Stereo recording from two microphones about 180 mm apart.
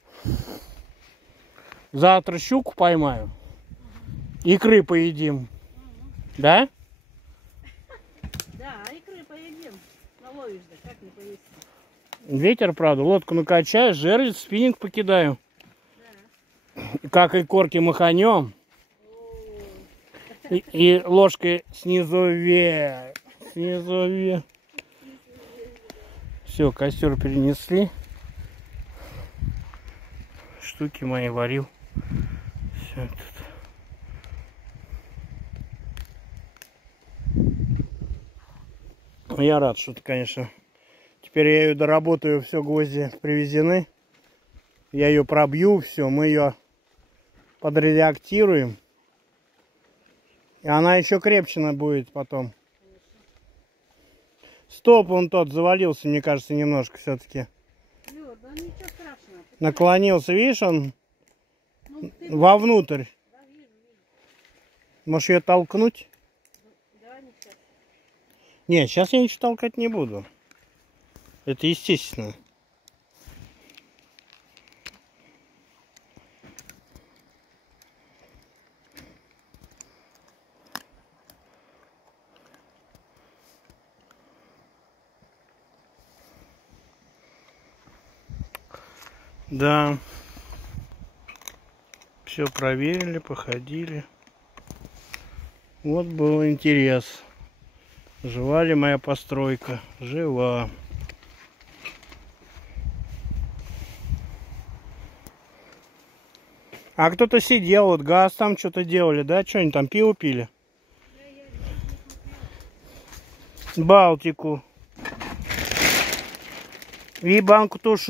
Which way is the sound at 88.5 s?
10° right (ahead or behind).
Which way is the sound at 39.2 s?
25° right (ahead or behind).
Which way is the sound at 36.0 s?
60° left (ahead or behind).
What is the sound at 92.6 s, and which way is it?
Speech, centre (ahead or behind).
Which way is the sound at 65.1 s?
20° right (ahead or behind).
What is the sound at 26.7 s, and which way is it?
Speech, 25° right (ahead or behind).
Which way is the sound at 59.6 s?
25° right (ahead or behind).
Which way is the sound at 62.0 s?
30° right (ahead or behind).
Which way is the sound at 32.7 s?
10° right (ahead or behind).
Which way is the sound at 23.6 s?
20° right (ahead or behind).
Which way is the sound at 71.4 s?
5° right (ahead or behind).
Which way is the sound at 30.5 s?
10° right (ahead or behind).